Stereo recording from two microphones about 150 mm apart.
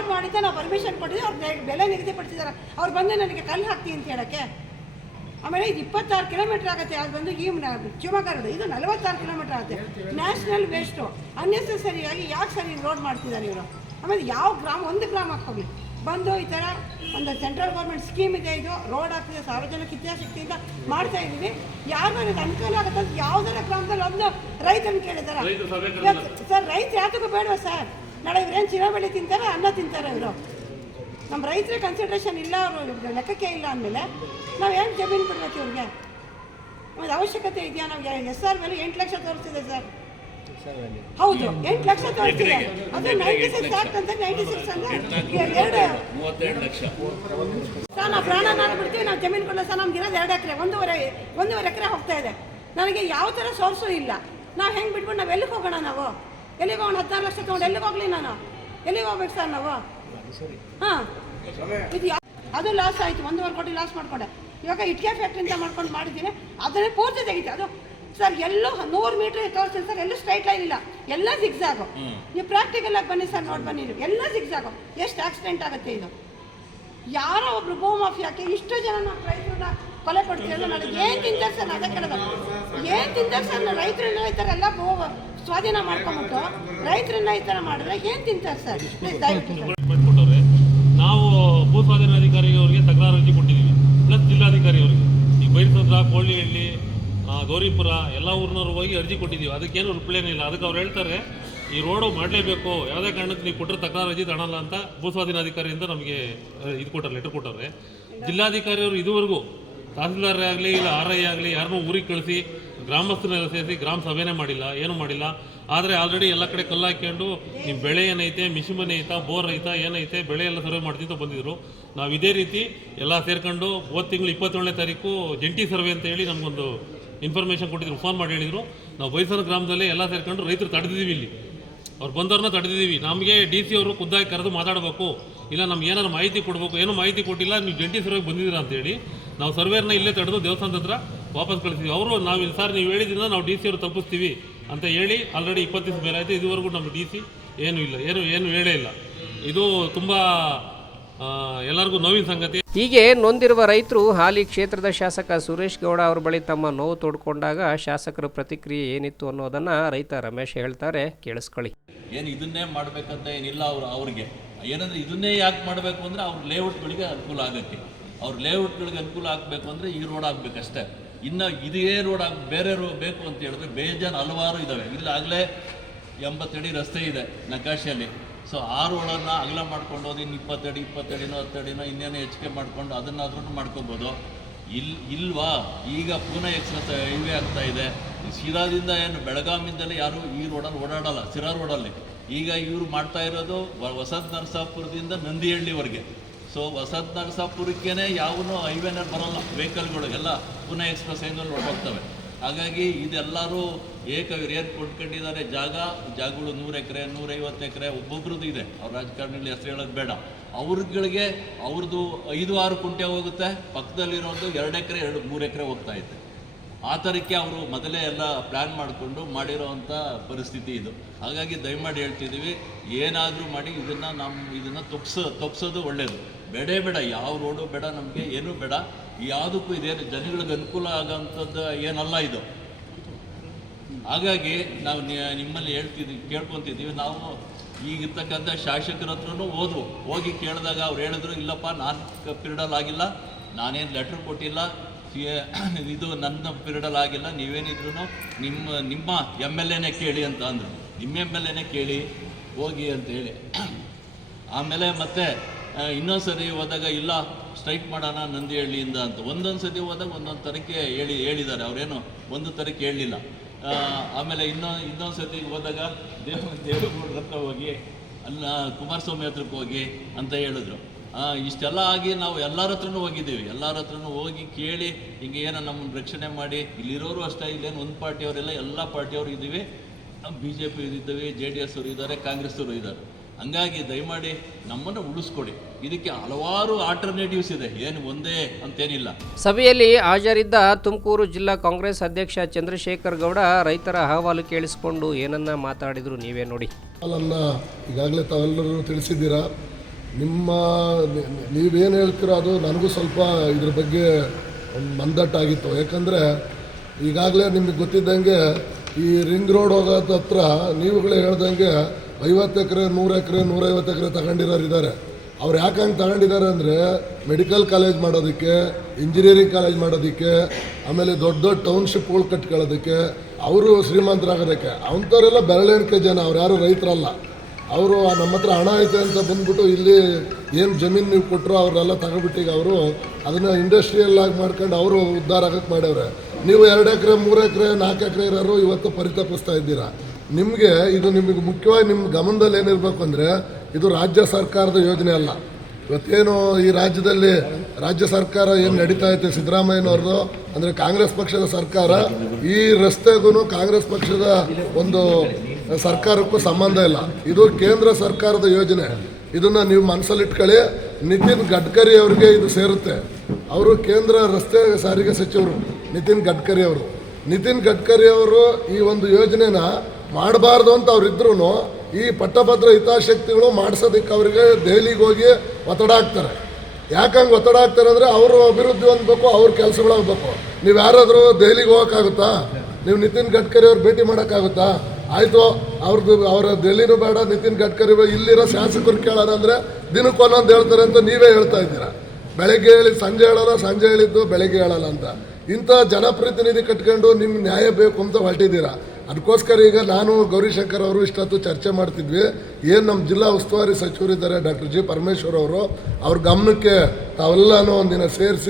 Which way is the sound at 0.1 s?
5° right (ahead or behind).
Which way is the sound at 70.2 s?
5° right (ahead or behind).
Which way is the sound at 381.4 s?
10° right (ahead or behind).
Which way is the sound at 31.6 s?
10° right (ahead or behind).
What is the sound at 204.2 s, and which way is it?
A man's voice, 5° left (ahead or behind).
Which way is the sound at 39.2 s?
50° right (ahead or behind).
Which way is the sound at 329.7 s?
40° right (ahead or behind).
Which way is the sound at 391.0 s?
10° right (ahead or behind).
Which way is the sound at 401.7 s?
10° right (ahead or behind).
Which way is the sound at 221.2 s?
Centre (ahead or behind).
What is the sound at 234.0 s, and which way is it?
A man's voice, centre (ahead or behind).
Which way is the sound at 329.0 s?
5° right (ahead or behind).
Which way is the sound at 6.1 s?
5° right (ahead or behind).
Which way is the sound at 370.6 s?
35° right (ahead or behind).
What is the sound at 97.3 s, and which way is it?
A man's voice, 5° right (ahead or behind).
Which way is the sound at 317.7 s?
40° right (ahead or behind).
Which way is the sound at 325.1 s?
40° right (ahead or behind).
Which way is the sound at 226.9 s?
5° right (ahead or behind).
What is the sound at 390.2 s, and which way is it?
A man's voice, 35° right (ahead or behind).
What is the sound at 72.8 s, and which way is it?
A woman's voice, 5° right (ahead or behind).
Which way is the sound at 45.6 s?
15° right (ahead or behind).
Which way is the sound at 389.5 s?
10° right (ahead or behind).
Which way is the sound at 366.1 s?
10° right (ahead or behind).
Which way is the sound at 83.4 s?
5° right (ahead or behind).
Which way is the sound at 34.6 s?
10° right (ahead or behind).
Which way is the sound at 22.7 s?
15° right (ahead or behind).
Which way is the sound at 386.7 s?
10° right (ahead or behind).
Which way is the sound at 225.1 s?
Centre (ahead or behind).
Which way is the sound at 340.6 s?
5° right (ahead or behind).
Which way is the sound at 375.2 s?
5° right (ahead or behind).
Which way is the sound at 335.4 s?
40° right (ahead or behind).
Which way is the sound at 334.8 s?
5° right (ahead or behind).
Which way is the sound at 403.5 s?
10° right (ahead or behind).